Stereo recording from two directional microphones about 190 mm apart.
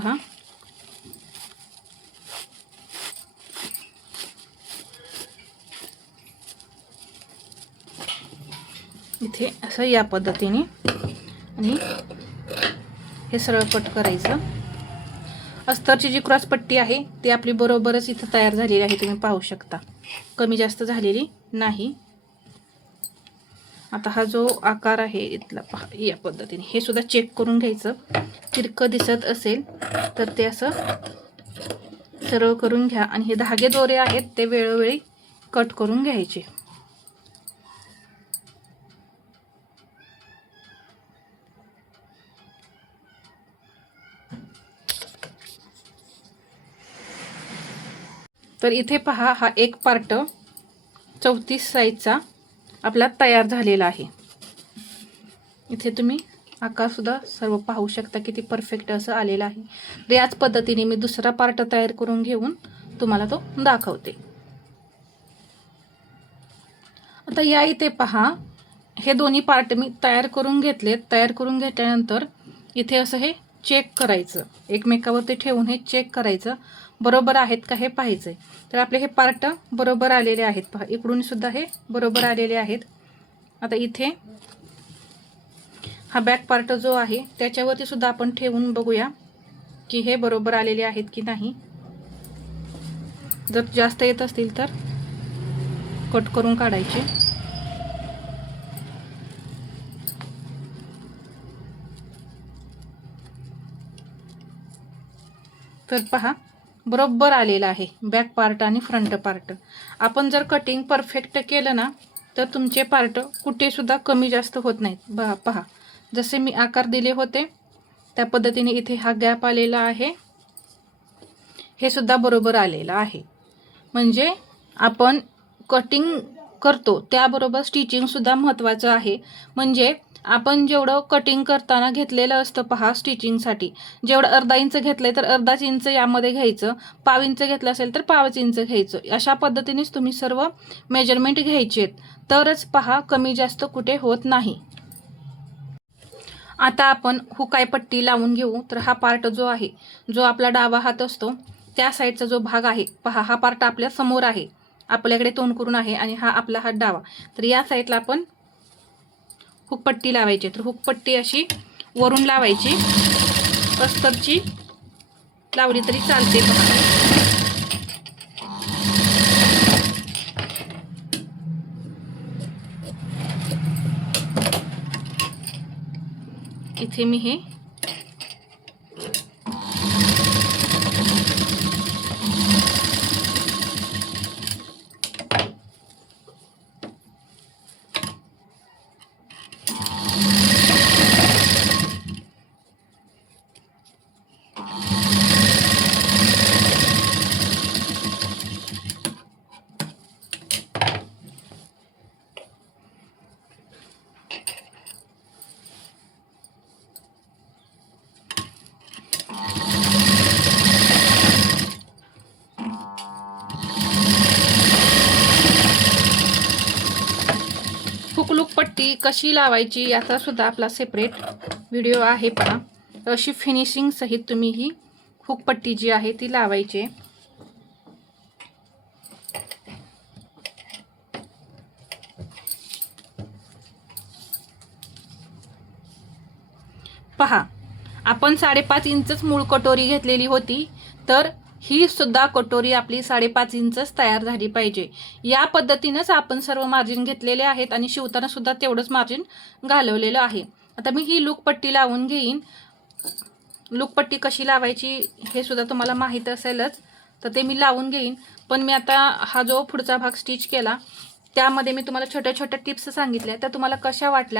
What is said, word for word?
हा इथे असं या पद्धतीने आणि हे सरळ कट करायचं। अस्तरची जी क्रॉस पट्टी आहे ती आपली बरोबरच इथं तयार झालेली आहे, तुम्ही पाहू शकता, कमी जास्त झालेली नाही। आता हा जो आकार आहे इथला पहा या पद्धतीने, हे सुद्धा चेक करून घ्यायचं, तिरकं दिसत असेल तर ते असं सरळ करून घ्या आणि हे धागे दोरे आहेत ते वेळोवेळी कट करून घ्यायचे। तर इथे पहा हा एक पार्ट चौतीस साईजचा आपला तयार झालेला आहे। इथे तुम्ही आकार सुद्धा सर्व पाहू शकता किती परफेक्ट असं आलेला आहे। तर याच पद्धतीने मी दुसरा पार्ट तयार करून घेऊन तुम्हाला तो दाखवते। आता या इथे पहा हे दोन्ही पार्ट मी तयार करून घेतलेत। तयार करून घेतल्यानंतर इथे असं हे चेक करायचं, एकमेकावरती ठेवून हे चेक करायचं बरोबर आहेत का हे पाहायचंय। तर आपले हे पार्ट बरोबर आलेले आहेत पहा, इकडून सुद्धा हे बरोबर आलेले आहेत। आता इथे हा बॅक पार्ट जो आहे त्याच्यावरती सुद्धा आपण ठेवून बघूया की हे बरोबर आलेले आहेत की नाही। जर जास्त येत असतील तर कट करून काढायचे। तर पहा बरोबर आलेला आहे बॅक पार्ट आणि फ्रंट पार्ट। आपण जर कटिंग परफेक्ट केलं ना तर तुमचे पार्ट कुठे सुद्धा कमी जास्त होत नाहीत। बघा पहा जसे मी आकार दिले होते त्या पद्धतीने इथे हा गॅप आलेला आहे, हे सुद्धा बरोबर आलेलं आहे। म्हणजे आपण कटिंग करतो त्याबरोबर स्टिचिंग सुद्धा महत्त्वाचं आहे। म्हणजे आपण जेवढं कटिंग करताना घेतलेलं असतं पहा स्टिचिंगसाठी, जेवढं अर्धा इंच घेतलंय तर अर्धाच इंच यामध्ये घ्यायचं, पाव इंच घेतलं असेल तर पावच इंच घ्यायचं। अशा पद्धतीनेच तुम्ही सर्व मेजरमेंट घ्यायचे तरच पहा कमी जास्त कुठे होत नाही। आता आपण हुकाई पट्टी लावून घेऊ। तर हा पार्ट जो आहे जो आपला डावा हात असतो त्या साईडचा जो भाग आहे पहा, हा पार्ट आपल्या समोर आहे, आपल्याकडे तोंड करून आहे आणि हा आपला हात डावा। तर या साईडला आपण हुकपट्टी लावायची। तर हुकपट्टी अशी वरून लावायची, अस्तरची लावली तरी चालते पहा। इथे मी हे पट्टी कशी लावायची याचा सुद्धा आपला सेपरेट व्हिडिओ आहे पहा। अशी फिनिशिंग सहित तुम्ही ही हुक पट्टी जी आहे ती लावायची। पहा आपण साडेपाच इंचच मूळ कटोरी घेतलेली होती, तर ही सुद्धा कटोरी आपली साडेपाच इंचच तयार झाली पाहिजे। या पद्धतीनेच आपण सर्व मार्जिन घेतलेले आहेत आणि शिवताना सुद्धा तेवढंच मार्जिन घालवलेलं आहे। आता मी ही लूक पट्टी लावून घेईन। लूक पट्टी कशी लावायची हे सुद्धा तुम्हाला माहीत असेलच, तर ते मी लावून घेईन। पण मी आता हा जो पुढचा भाग स्टिच केला त्यामध्ये मी तुम्हाला छोट्या छोट्या टिप्स सांगितल्या, त्या तुम्हाला कशा वाटल्या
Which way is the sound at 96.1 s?
25° right (ahead or behind).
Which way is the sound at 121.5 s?
15° right (ahead or behind).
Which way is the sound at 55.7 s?
20° right (ahead or behind).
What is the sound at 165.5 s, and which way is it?
A woman's voice, 40° right (ahead or behind).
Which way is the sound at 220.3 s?
25° right (ahead or behind).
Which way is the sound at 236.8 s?
20° right (ahead or behind).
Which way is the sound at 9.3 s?
20° right (ahead or behind).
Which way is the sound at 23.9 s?
15° right (ahead or behind).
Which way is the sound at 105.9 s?
15° right (ahead or behind).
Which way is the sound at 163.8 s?
40° right (ahead or behind).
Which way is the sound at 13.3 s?
15° right (ahead or behind).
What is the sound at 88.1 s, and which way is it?
A woman's voice, 15° right (ahead or behind).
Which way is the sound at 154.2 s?
15° right (ahead or behind).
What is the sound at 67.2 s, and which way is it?
A woman's voice, 15° right (ahead or behind).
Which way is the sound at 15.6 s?
10° right (ahead or behind).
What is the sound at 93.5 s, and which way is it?
A woman's voice, 15° right (ahead or behind).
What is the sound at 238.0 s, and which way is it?
A woman's voice, 25° right (ahead or behind).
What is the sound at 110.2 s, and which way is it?
Speech, 15° right (ahead or behind).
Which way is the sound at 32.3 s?
15° right (ahead or behind).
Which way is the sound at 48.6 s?
10° right (ahead or behind).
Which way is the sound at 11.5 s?
10° right (ahead or behind).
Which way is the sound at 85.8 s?
10° right (ahead or behind).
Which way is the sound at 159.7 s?
25° right (ahead or behind).